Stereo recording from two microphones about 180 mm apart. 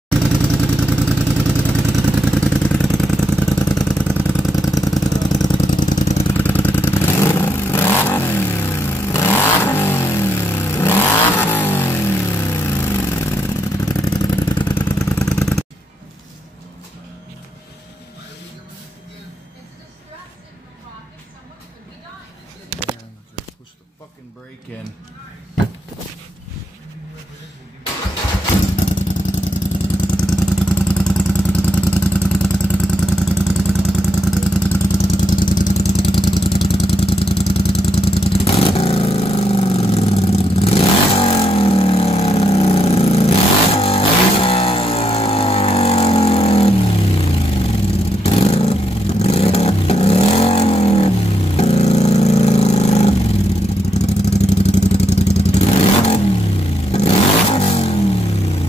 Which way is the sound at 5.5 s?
25° left (ahead or behind).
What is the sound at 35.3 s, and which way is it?
Vehicle, 50° left (ahead or behind).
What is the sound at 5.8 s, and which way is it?
Vehicle, 45° left (ahead or behind).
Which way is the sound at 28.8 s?
45° left (ahead or behind).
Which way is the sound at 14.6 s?
10° left (ahead or behind).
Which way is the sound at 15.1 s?
5° left (ahead or behind).